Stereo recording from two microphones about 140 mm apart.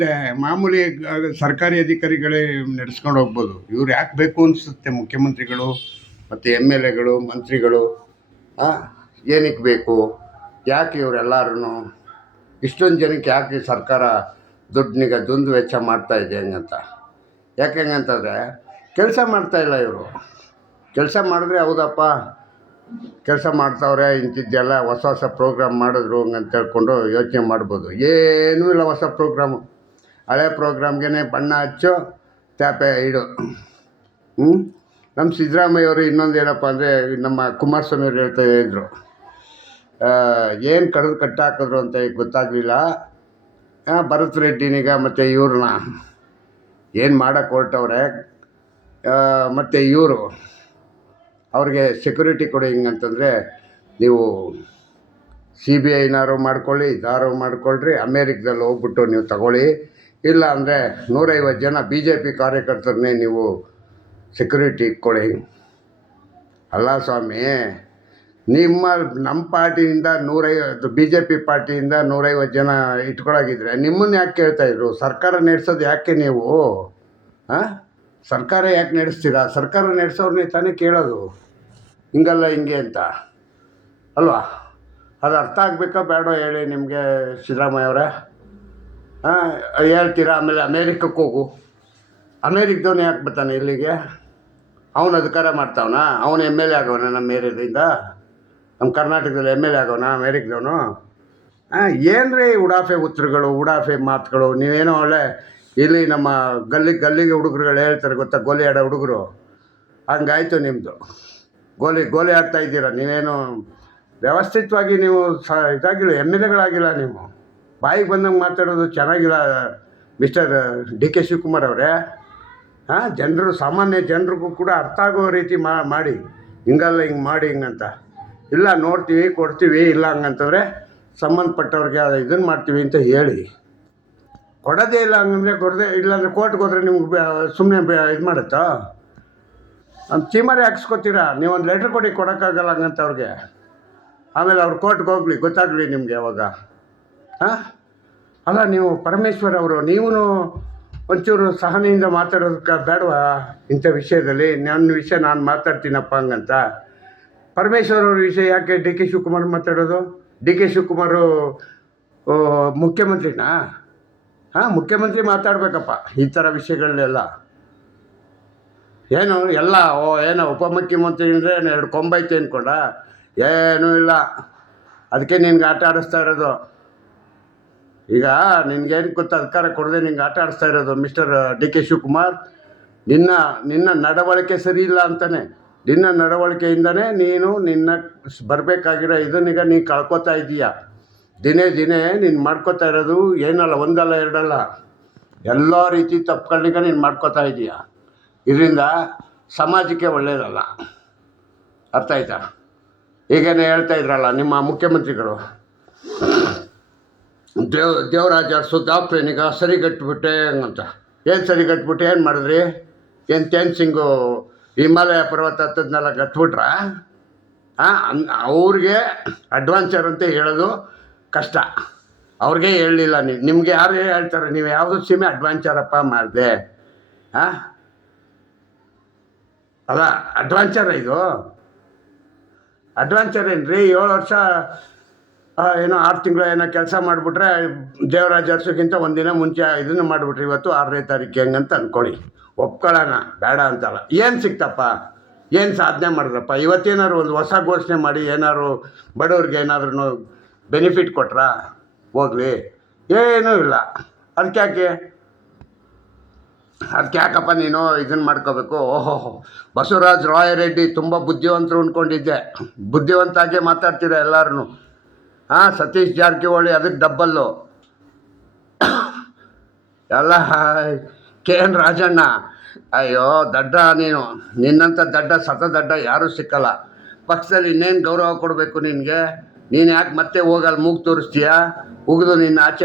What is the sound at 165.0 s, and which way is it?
A man's voice, 45° left (ahead or behind).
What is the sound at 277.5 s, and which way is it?
A man's voice, 45° left (ahead or behind).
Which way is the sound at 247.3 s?
35° left (ahead or behind).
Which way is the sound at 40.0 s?
50° left (ahead or behind).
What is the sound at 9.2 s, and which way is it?
Speech, 65° left (ahead or behind).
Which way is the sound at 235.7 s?
35° left (ahead or behind).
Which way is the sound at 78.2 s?
35° left (ahead or behind).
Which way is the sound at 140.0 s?
35° left (ahead or behind).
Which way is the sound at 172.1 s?
35° left (ahead or behind).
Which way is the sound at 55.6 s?
35° left (ahead or behind).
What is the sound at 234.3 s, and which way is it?
Speech, 35° right (ahead or behind).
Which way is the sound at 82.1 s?
50° left (ahead or behind).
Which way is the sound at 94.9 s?
50° left (ahead or behind).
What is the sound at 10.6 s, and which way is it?
A man's voice, 60° left (ahead or behind).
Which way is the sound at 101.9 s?
25° left (ahead or behind).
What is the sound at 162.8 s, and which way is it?
Speech, 50° left (ahead or behind).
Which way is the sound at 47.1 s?
55° left (ahead or behind).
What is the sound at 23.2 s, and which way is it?
Speech, 20° left (ahead or behind).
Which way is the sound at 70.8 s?
25° left (ahead or behind).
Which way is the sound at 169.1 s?
45° left (ahead or behind).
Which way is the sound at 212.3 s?
35° left (ahead or behind).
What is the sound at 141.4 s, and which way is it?
Speech, 50° left (ahead or behind).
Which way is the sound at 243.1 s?
35° left (ahead or behind).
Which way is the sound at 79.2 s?
65° left (ahead or behind).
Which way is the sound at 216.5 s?
30° left (ahead or behind).